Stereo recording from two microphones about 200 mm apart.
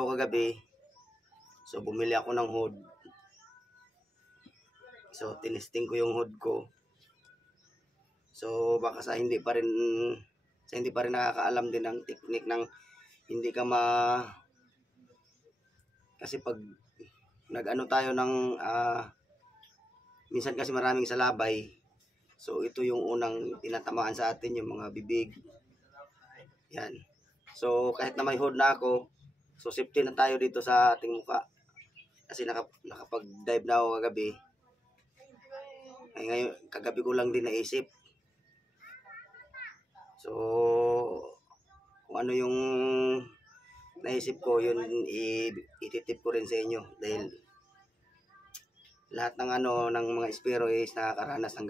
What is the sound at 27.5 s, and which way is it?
Speech, 5° left (ahead or behind).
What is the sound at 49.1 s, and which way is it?
Speech, 5° left (ahead or behind).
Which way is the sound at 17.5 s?
5° left (ahead or behind).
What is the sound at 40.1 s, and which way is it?
Speech, centre (ahead or behind).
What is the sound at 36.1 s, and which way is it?
Speech, 5° left (ahead or behind).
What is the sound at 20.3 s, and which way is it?
Speech, 5° left (ahead or behind).